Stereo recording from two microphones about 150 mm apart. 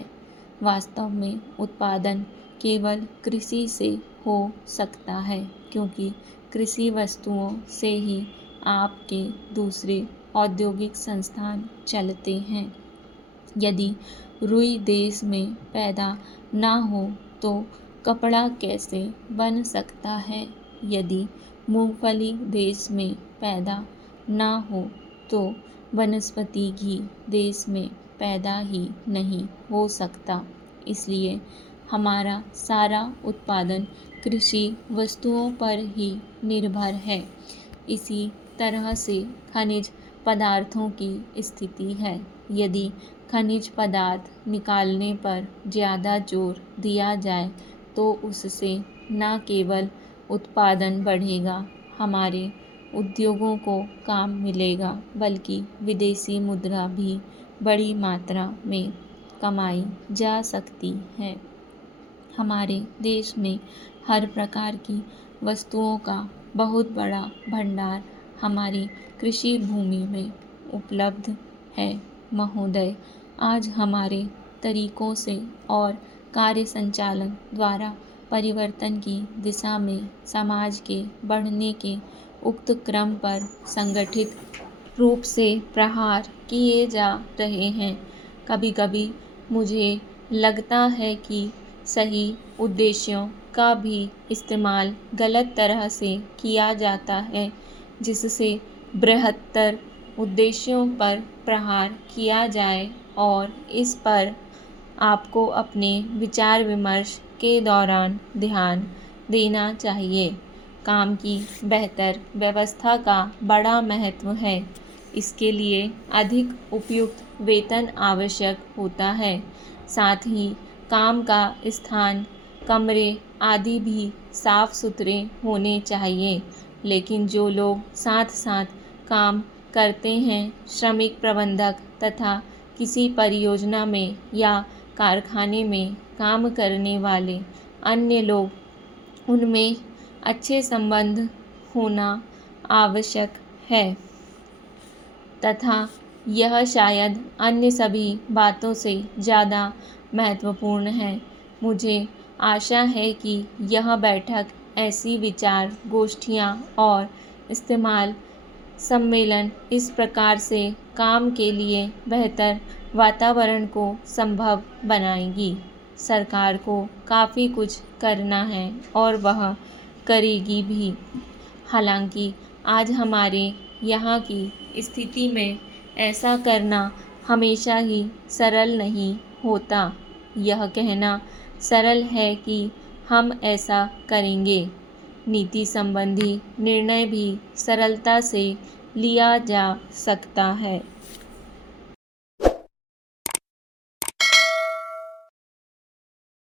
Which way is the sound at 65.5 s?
35° left (ahead or behind).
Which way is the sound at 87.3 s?
30° left (ahead or behind).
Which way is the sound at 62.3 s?
40° left (ahead or behind).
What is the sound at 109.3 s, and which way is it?
A woman's voice, 35° left (ahead or behind).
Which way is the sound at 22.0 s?
40° left (ahead or behind).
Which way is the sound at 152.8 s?
30° left (ahead or behind).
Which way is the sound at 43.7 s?
35° left (ahead or behind).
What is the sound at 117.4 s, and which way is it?
A woman's voice, 30° left (ahead or behind).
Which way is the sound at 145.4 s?
30° left (ahead or behind).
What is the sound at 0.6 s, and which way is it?
A woman's voice, 40° left (ahead or behind).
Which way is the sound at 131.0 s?
30° left (ahead or behind).